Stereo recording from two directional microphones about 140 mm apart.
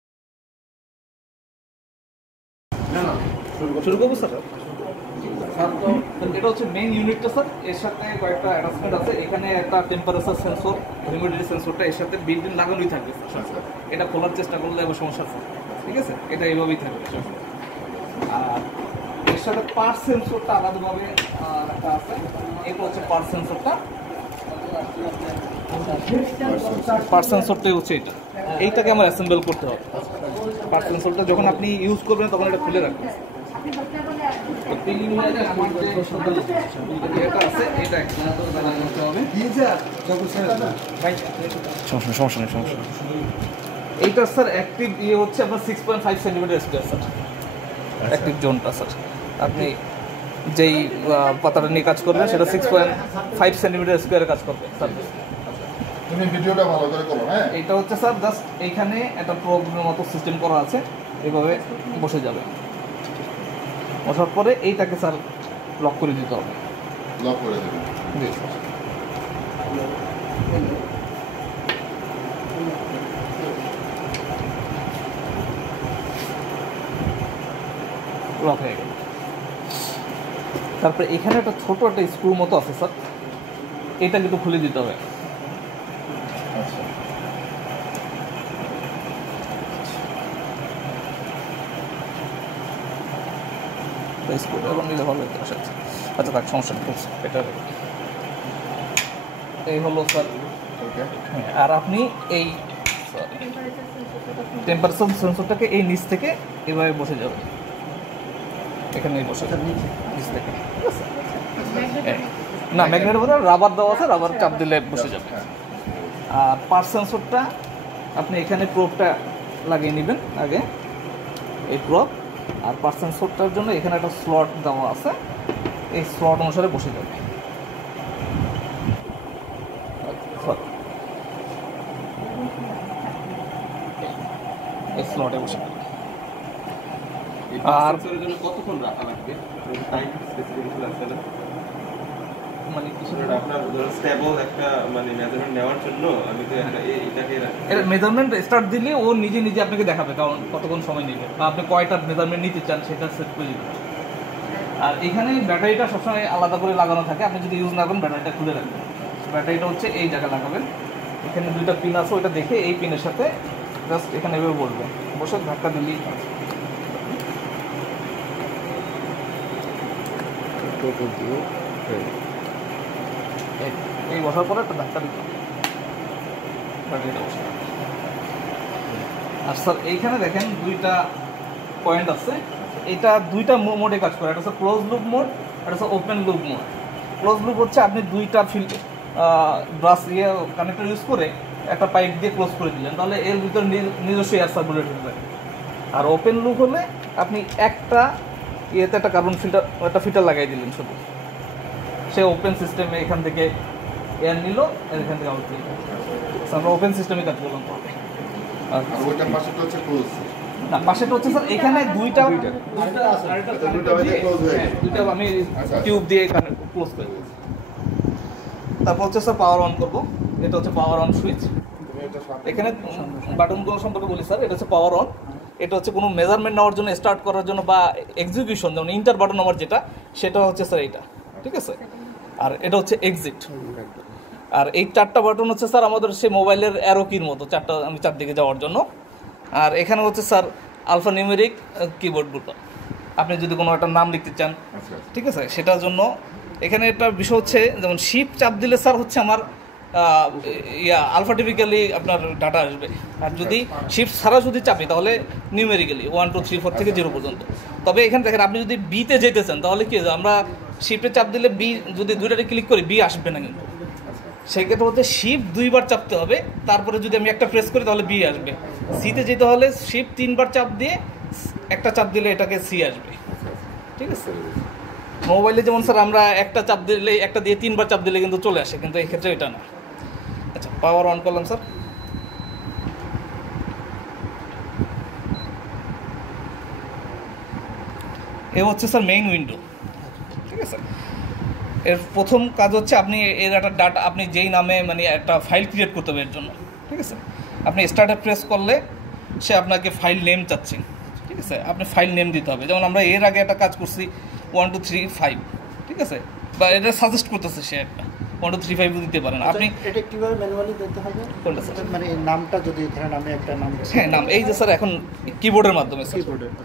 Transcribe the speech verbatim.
না না শুরু করবো স্যার। এটা হচ্ছে মেইন ইউনিটটা স্যার, এর সাথে কয়েকটা অ্যাটাচমেন্ট আছে। এখানে একটা টেম্পারেচার সেন্সর, হিউমিডিটি সেন্সরটা এর সাথে বিল্ট ইন লাগানোই থাকবে স্যার। এটা খোলার চেষ্টা করলে এবার সমস্যা আছে, ঠিক আছে? এটা এইভাবেই থাকবে। আর এর সাথে পার্ট সেন্সরটা আলাদাভাবে রাখা আছে। এটা হচ্ছে পার্ট সেন্সরটা, পার্ট সেন্সরটাই হচ্ছে এটা। এইটাকে আমার অ্যাসেম্বল করতে হবে। পার্ট সেন্সরটা যখন আপনি ইউজ করবেন তখন এটা খুলে রাখবেন। এইটা স্যার অ্যাক্টিভ ইয়ে হচ্ছে আপনার six point five centimetre square sir, active জোনটা স্যার। আপনি যেই পাতাটা নিয়ে কাজ করবেন সেটা সিক্স পয়েন্ট ফাইভ সেন্টিমিটার স্কোয়ারে কাজ করবে স্যার। তুমি ভিডিওটা ভালো করে করো। হ্যাঁ, এটা হচ্ছে স্যার জাস্ট এইখানে একটা প্রোবের মতো সিস্টেম করা আছে, এইভাবে বসে যাবে। বসার পরে এইটাকে স্যার লক করে দিতে হবে। লক করে দেবেন? জি স্যার। লক হয়ে গেল। তারপরে এখানে একটা ছোট একটা স্ক্রু মতো আছে স্যার, এটা কিন্তু খুলে দিতে হবে। আচ্ছা থাক, সমস্যা নেই। এটা এই হলো স্যার। আর আপনি এই টেম্পারেচার সেন্সরটাকে এই নিচ থেকে এভাবে বসে যাবেন, এখানেই বসে যাবেন নিচ থেকে, ঠিক আছে? না, ম্যাগনেটের উপরে রাবার দেওয়া আছে, রাবার চাপ দিলে বসে যাবে। আর পার্ট সেন্সরটা আপনি এখানে প্রোবটা লাগিয়ে নেবেন আগে, এই প্রোব। আর পার্ট সেন্সরটার জন্য এখানে একটা স্লট দেওয়া আছে, এই স্লট অনুসারে বসে যাবে। এই স্লটে বসে যাবে। আর জন্য কতক্ষণ রাখা লাগবে? টাইম স্পেসিফিকেশন আছে না, মানে কিছু আপনার স্টেবল একটা মানে মেজারমেন্ট নেওয়ার জন্য আমি তো এটাকে এটা মেজারমেন্ট স্টার্ট দিলে ও নিজে নিজে আপনাকে দেখাবে কারণ কতক্ষণ সময় নেবে বা আপনি কয়টা মেজারমেন্ট নিতে চান সেটা সেট করে দিবেন। আর এখানে ব্যাটারিটা সবসময় আলাদা করে লাগানো থাকে, আপনি যদি ইউজ না করেন ব্যাটারিটা খুলে রাখবেন। ব্যাটারিটা হচ্ছে এই জায়গায় লাগাবেন, এখানে দুইটা পিন আছে, ওইটা দেখে এই পিনের সাথে জাস্ট এখানে এভাবে বসবে, বসে ধাক্কা দিলেই এই বসার পরে একটা ধাক্কা দিতে ব্যাটারিটা বসে। আর স্যার এইখানে দেখেন দুইটা পয়েন্ট আছে, এটা দুইটা মোডে কাজ করে, একটা হচ্ছে ক্লোজ লুপ মোড আর হচ্ছে open loop mode. Close loop হচ্ছে আপনি দুইটা ফিল্ড ব্রাশ ইয়ে কানেক্টর ইউজ করে একটা পাইপ দিয়ে ক্লোজ করে দিলেন, তাহলে এর ভিতরে নিজস্ব এয়ার সার্কুলেট হতে পারে। আর ওপেন লুপ হলে আপনি একটা ইয়েতে একটা কার্বন ফিল্টার একটা ফিল্টার লাগাই দিলেন শুধু, সে ওপেন সিস্টেমে এখান থেকে এয়ার নিল, এখান থেকে আউট নিল। আমরা ওপেন সিস্টেমে কাজ করলাম। আর ওইটা পাশেটা হচ্ছে ক্লোজ না, পাশেটা হচ্ছে স্যার এখানে দুইটা দুইটা দুইটা ক্লোজ হয়ে গেছে, দুইটা আমি টিউব দিয়ে কানেক্ট ক্লোজ করে দিয়েছি। তারপর হচ্ছে স্যার পাওয়ার অন করব, এটা হচ্ছে পাওয়ার অন সুইচ। এখানে বাটনগুলো সম্পর্কে বলি স্যার, এটা হচ্ছে পাওয়ার অন, এটা হচ্ছে কোনো মেজারমেন্ট নেওয়ার জন্য, স্টার্ট করার জন্য বা এক্সিকিউশন যেমন ইন্টার বাটন আমার যেটা সেটা হচ্ছে স্যার এইটা, ঠিক আছে। আর এটা হচ্ছে এক্সিট। আর এই চারটা বাটন হচ্ছে স্যার আমাদের সে মোবাইলের অ্যারো কির মতো, চারটা আমি চারদিকে যাওয়ার জন্য। আর এখানে হচ্ছে স্যার আলফা নিউমেরিক কিবোর্ডগুলো, আপনি যদি কোনো একটা নাম লিখতে চান, ঠিক আছে, সেটার জন্য এখানে একটা বিষয় হচ্ছে যেমন শিফট চাপ দিলে স্যার হচ্ছে আমার ইয়া আলফাটিপিক্যালি আপনার ডাটা আসবে, আর যদি শিফট ছাড়া যদি চাপি তাহলে numerically one two three four থেকে জিরো পর্যন্ত। তবে এখানে দেখেন আপনি যদি বিতে যেতে চান তাহলে কি হবে, আমরা শিফটে চাপ দিলে বি যদি দুইটাতে ক্লিক করি বি আসবে না, কিন্তু সেই ক্ষেত্রে হচ্ছে শিফট দুইবার চাপতে হবে, তারপরে যদি আমি একটা প্রেস করি তাহলে বি আসবে। সিতে যেতে হলে শিফট তিনবার চাপ দিয়ে একটা চাপ দিলে এটাকে সি আসবে, ঠিক আছে। মোবাইলে যেমন স্যার আমরা একটা চাপ দিলে একটা দিয়ে তিনবার চাপ দিলে কিন্তু চলে আসে, কিন্তু এই ক্ষেত্রে এটা না। আচ্ছা, পাওয়ার অন করলাম স্যার। এ হচ্ছে স্যার মেইন উইন্ডো, ঠিক আছে। এর প্রথম কাজ হচ্ছে আপনি এর একটা ডাটা আপনি যেই নামে মানে একটা ফাইল ক্রিয়েট করতে হবে এর জন্য, ঠিক আছে। আপনি স্টার্টে প্রেস করলে সে আপনাকে ফাইল নেম চাচ্ছে, ঠিক আছে। আপনি ফাইল নেম দিতে হবে, যেমন আমরা এর আগে একটা কাজ করছি ওয়ান টু থ্রি ফাইভ, ঠিক আছে, বা এটা সাজেস্ট করতেছে সে একটা ওয়ান টু থ্রি ফাইভ দিতে পারেন আপনি। এটা কীভাবে ম্যানুয়ালি দিতে হবে কোনটা স্যার, মানে নামটা যদি ধরেন আমি একটা নাম, হ্যাঁ নাম এই যে স্যার এখন কিবোর্ডের মাধ্যমে কিবোর্ডে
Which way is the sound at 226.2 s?
45° left (ahead or behind).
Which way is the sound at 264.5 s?
60° left (ahead or behind).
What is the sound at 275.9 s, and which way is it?
Speech, 55° left (ahead or behind).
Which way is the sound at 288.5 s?
50° left (ahead or behind).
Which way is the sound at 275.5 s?
70° left (ahead or behind).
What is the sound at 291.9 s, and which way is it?
Speech, 75° left (ahead or behind).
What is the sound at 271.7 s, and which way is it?
Speech, 60° left (ahead or behind).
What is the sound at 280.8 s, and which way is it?
Speech, 55° left (ahead or behind).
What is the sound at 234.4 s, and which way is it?
A man's voice, 45° left (ahead or behind).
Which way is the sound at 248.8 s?
45° left (ahead or behind).